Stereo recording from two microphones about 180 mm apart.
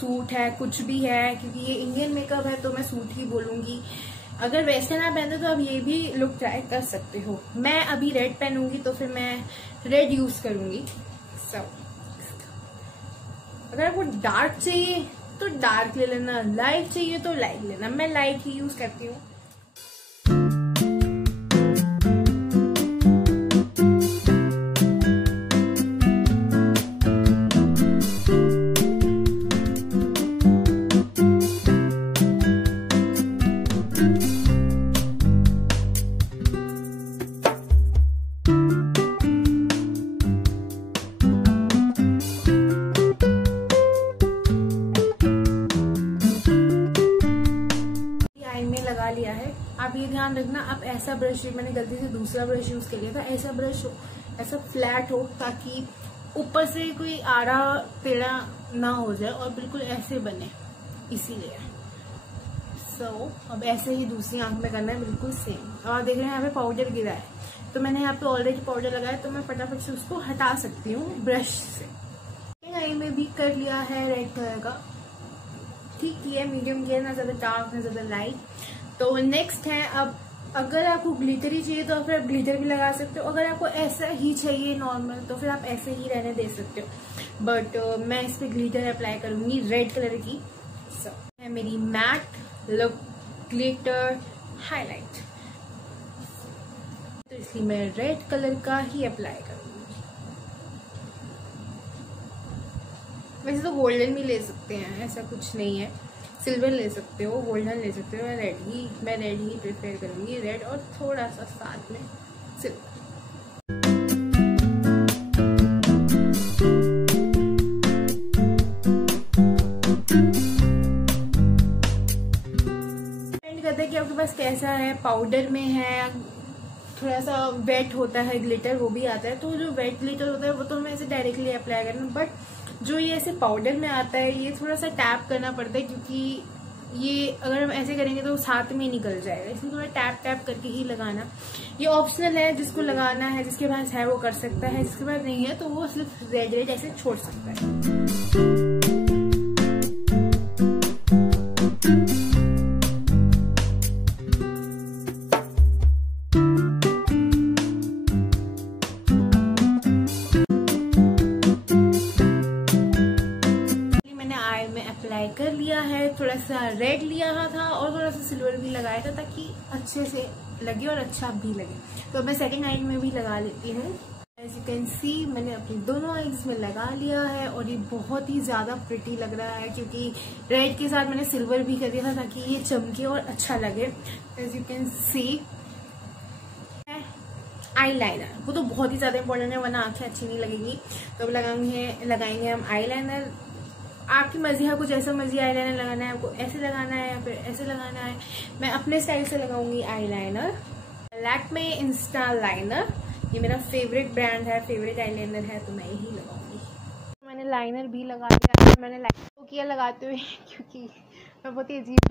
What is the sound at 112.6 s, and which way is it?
Speech, centre (ahead or behind).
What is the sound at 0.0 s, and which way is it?
A woman's voice, 10° left (ahead or behind).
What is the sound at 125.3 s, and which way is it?
A woman's voice, 5° right (ahead or behind).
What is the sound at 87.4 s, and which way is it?
A woman's voice, 10° left (ahead or behind).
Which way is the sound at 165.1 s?
10° left (ahead or behind).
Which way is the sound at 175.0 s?
15° left (ahead or behind).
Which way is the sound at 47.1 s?
Centre (ahead or behind).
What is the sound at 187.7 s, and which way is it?
A woman's voice, 10° left (ahead or behind).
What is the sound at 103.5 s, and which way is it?
Speech, centre (ahead or behind).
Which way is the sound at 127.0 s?
10° left (ahead or behind).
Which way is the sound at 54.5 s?
15° left (ahead or behind).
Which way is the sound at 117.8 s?
Centre (ahead or behind).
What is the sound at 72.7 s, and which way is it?
A woman's voice, 15° left (ahead or behind).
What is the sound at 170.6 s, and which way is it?
A woman's voice, 10° left (ahead or behind).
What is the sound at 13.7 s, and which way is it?
A woman's voice, 10° left (ahead or behind).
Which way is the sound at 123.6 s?
10° left (ahead or behind).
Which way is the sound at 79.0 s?
10° left (ahead or behind).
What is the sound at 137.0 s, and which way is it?
A woman's voice, centre (ahead or behind).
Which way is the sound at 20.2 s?
Centre (ahead or behind).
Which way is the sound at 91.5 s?
5° left (ahead or behind).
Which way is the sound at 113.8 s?
Centre (ahead or behind).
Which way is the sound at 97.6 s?
5° right (ahead or behind).